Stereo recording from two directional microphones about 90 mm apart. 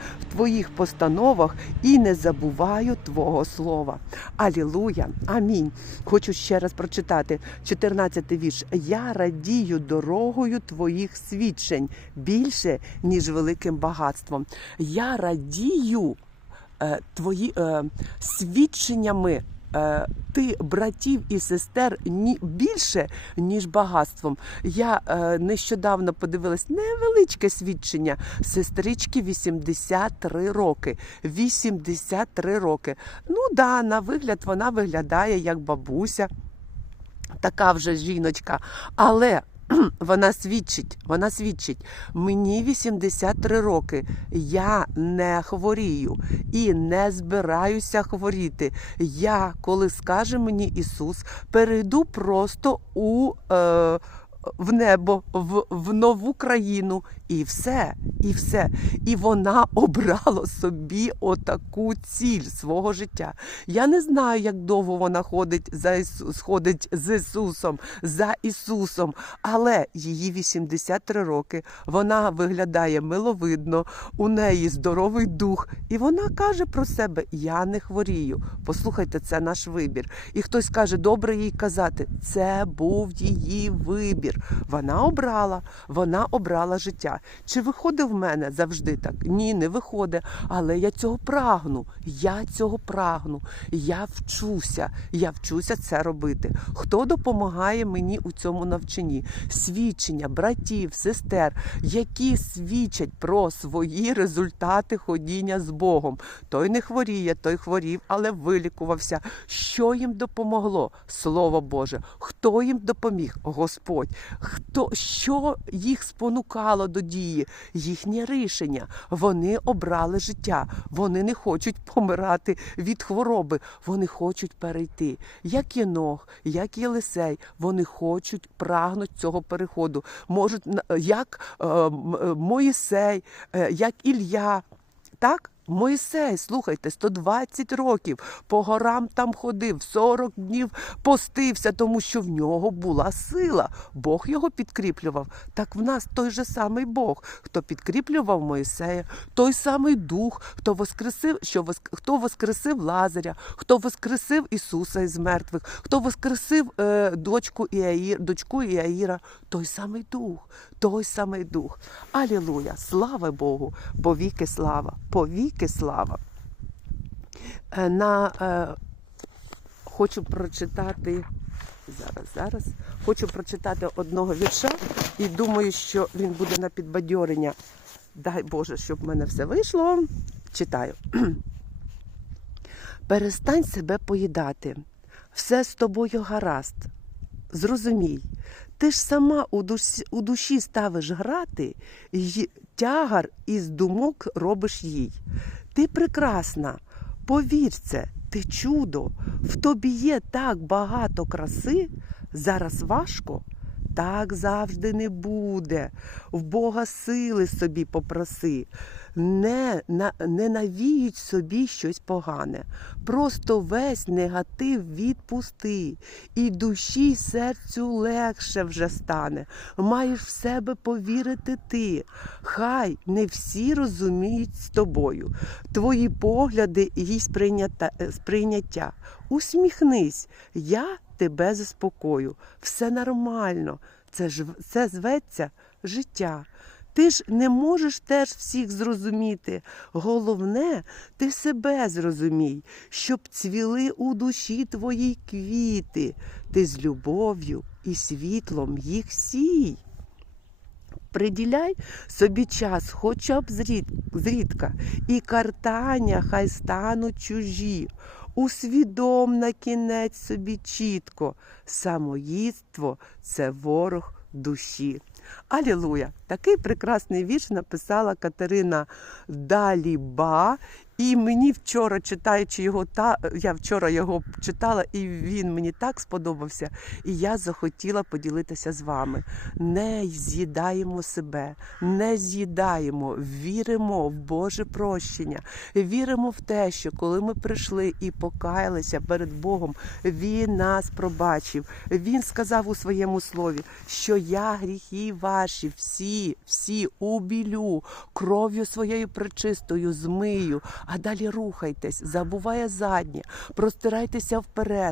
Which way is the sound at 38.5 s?
Centre (ahead or behind).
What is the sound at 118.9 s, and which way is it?
Speech, 10° right (ahead or behind).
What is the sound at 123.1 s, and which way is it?
Speech, 10° right (ahead or behind).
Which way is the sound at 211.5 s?
40° right (ahead or behind).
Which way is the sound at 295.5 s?
45° right (ahead or behind).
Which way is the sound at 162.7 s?
45° left (ahead or behind).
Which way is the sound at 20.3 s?
70° right (ahead or behind).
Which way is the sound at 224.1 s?
25° right (ahead or behind).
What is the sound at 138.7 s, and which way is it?
Speech, 10° right (ahead or behind).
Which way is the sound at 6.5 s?
30° left (ahead or behind).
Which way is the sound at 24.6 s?
55° right (ahead or behind).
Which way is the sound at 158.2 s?
50° right (ahead or behind).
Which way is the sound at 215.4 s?
40° right (ahead or behind).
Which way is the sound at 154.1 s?
5° right (ahead or behind).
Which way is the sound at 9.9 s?
20° left (ahead or behind).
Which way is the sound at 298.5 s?
65° right (ahead or behind).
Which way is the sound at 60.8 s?
40° right (ahead or behind).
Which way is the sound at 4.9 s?
30° left (ahead or behind).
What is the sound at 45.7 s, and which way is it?
Speech, 35° right (ahead or behind).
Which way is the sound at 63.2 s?
10° right (ahead or behind).